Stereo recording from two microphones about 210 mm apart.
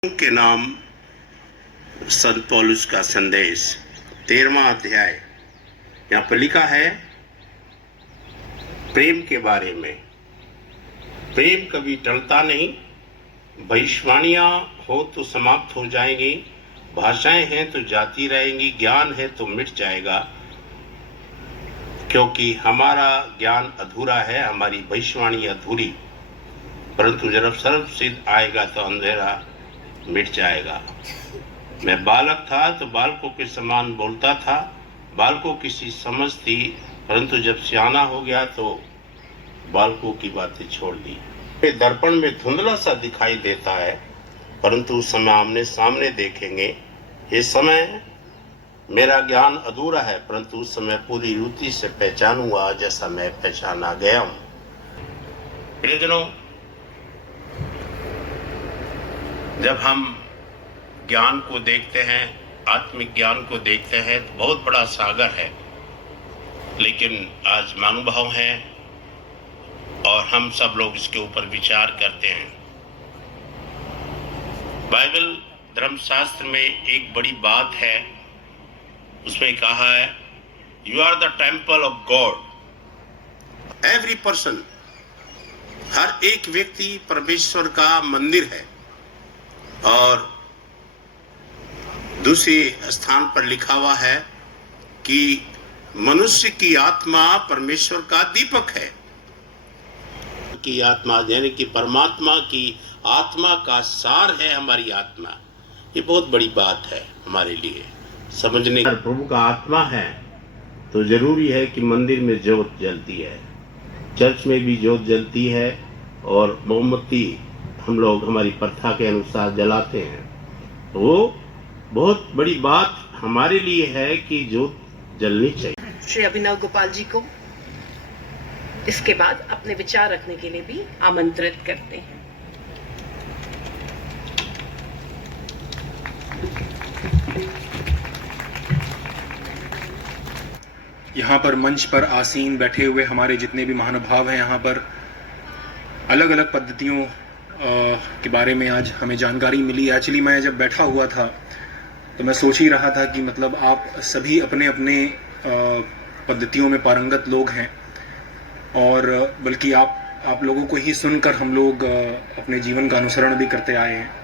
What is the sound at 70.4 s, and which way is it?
A man's voice, 35° right (ahead or behind).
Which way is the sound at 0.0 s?
55° right (ahead or behind).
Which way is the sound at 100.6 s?
40° right (ahead or behind).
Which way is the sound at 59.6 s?
15° right (ahead or behind).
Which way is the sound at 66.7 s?
30° right (ahead or behind).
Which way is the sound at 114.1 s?
20° left (ahead or behind).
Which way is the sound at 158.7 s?
65° right (ahead or behind).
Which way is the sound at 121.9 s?
5° left (ahead or behind).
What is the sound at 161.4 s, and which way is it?
Speech, 55° right (ahead or behind).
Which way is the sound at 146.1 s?
60° right (ahead or behind).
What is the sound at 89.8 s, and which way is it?
A man's voice, 75° right (ahead or behind).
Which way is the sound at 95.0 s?
80° right.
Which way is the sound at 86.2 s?
75° right (ahead or behind).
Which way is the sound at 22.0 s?
65° right (ahead or behind).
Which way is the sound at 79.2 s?
35° right (ahead or behind).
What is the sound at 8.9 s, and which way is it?
Speech, 60° right (ahead or behind).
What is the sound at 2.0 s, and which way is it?
Speech, 55° right (ahead or behind).